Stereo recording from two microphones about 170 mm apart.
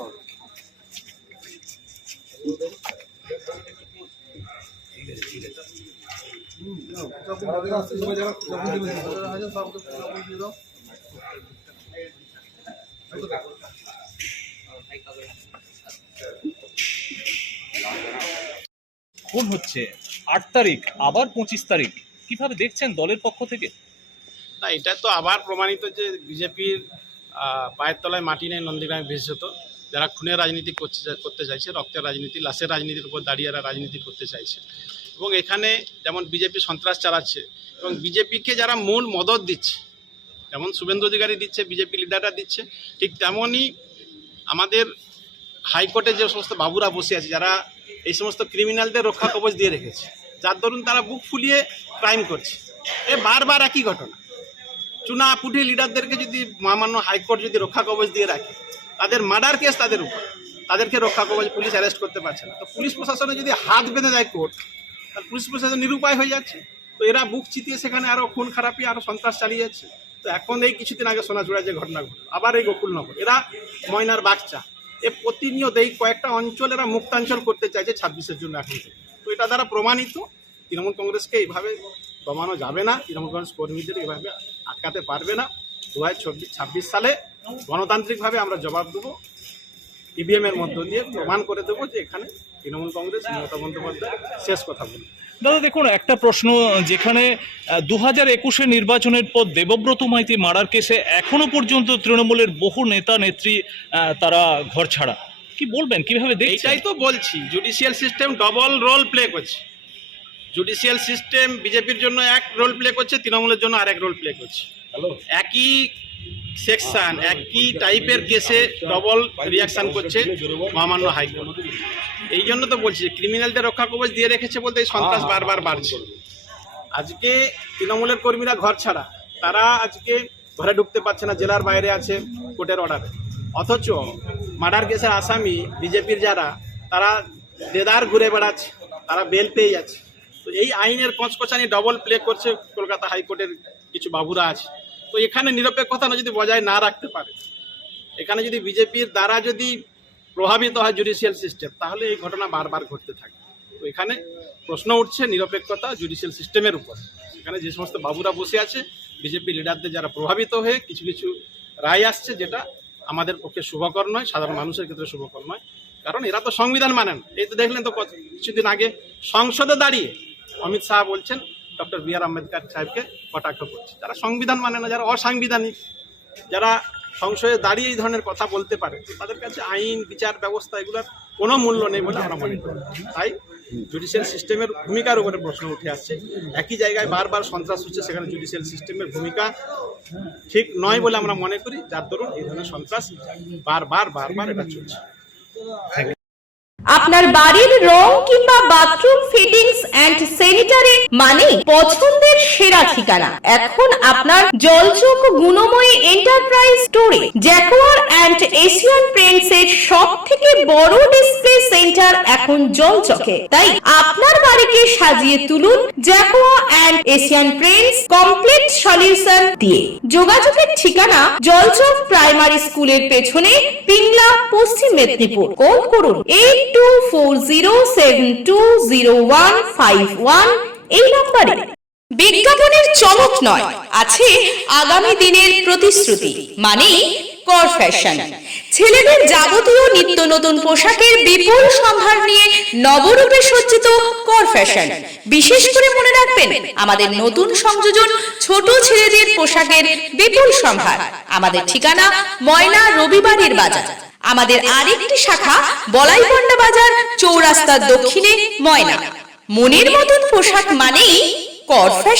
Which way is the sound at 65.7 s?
25° left (ahead or behind).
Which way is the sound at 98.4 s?
50° left (ahead or behind).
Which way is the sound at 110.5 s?
20° left (ahead or behind).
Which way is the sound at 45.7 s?
10° left (ahead or behind).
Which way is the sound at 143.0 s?
10° left (ahead or behind).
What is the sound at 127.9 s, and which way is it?
A man's voice, 15° left (ahead or behind).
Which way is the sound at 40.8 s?
10° left (ahead or behind).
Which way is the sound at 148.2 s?
15° left (ahead or behind).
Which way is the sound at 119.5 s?
20° left (ahead or behind).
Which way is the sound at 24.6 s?
5° left (ahead or behind).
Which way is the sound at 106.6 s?
20° left (ahead or behind).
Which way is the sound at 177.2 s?
10° left (ahead or behind).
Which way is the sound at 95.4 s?
45° left (ahead or behind).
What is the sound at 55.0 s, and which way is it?
A man's voice, 15° left (ahead or behind).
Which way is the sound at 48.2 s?
15° left (ahead or behind).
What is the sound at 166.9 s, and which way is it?
A man's voice, 10° left (ahead or behind).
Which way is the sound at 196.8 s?
10° left (ahead or behind).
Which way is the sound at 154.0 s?
10° left (ahead or behind).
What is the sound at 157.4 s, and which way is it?
A man's voice, 10° left (ahead or behind).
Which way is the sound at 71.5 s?
20° left (ahead or behind).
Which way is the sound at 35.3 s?
Centre (ahead or behind).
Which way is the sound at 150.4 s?
10° left (ahead or behind).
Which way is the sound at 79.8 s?
15° left (ahead or behind).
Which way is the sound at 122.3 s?
20° left (ahead or behind).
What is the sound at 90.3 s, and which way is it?
Speech, 15° left (ahead or behind).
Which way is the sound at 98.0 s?
30° left (ahead or behind).